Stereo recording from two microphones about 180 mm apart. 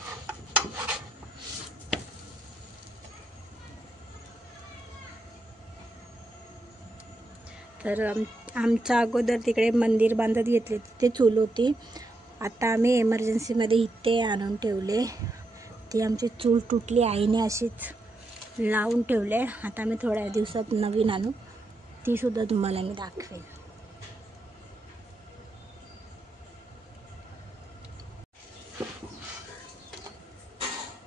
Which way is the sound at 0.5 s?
10° right (ahead or behind).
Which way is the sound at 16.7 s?
40° right (ahead or behind).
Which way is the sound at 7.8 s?
10° right (ahead or behind).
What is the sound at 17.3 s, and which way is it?
A woman's voice, 15° right (ahead or behind).